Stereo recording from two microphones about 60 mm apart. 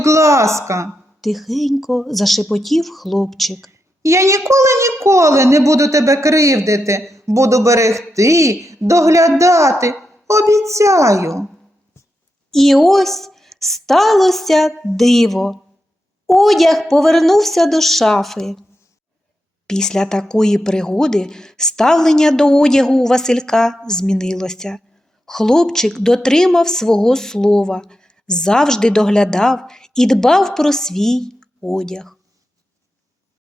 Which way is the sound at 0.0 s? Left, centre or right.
Right.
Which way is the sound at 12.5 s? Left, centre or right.
Centre.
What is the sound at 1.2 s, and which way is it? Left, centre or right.
A woman's voice, centre.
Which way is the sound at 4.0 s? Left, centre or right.
Right.